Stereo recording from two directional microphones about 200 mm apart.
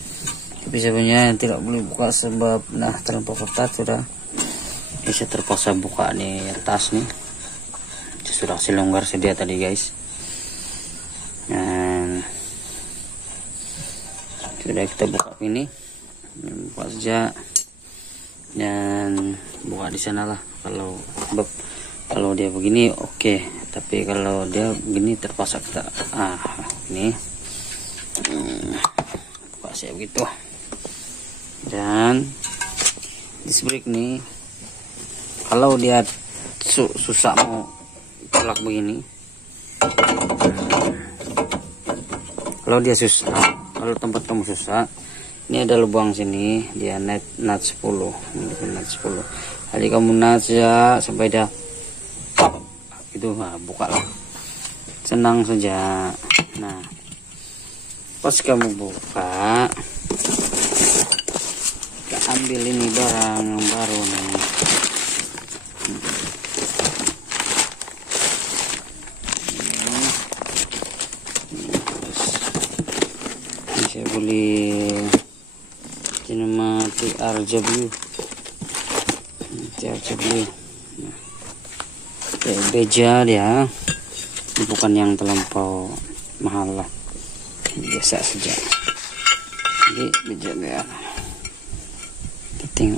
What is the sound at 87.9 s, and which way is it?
Cutlery, centre (ahead or behind).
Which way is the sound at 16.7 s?
Centre (ahead or behind).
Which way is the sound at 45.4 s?
Centre (ahead or behind).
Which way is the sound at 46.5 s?
5° left (ahead or behind).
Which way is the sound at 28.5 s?
Centre (ahead or behind).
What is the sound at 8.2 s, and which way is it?
Speech, 5° left (ahead or behind).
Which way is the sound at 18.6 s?
5° right (ahead or behind).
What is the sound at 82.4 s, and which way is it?
Speech, centre (ahead or behind).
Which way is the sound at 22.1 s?
Centre (ahead or behind).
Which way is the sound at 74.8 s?
15° left (ahead or behind).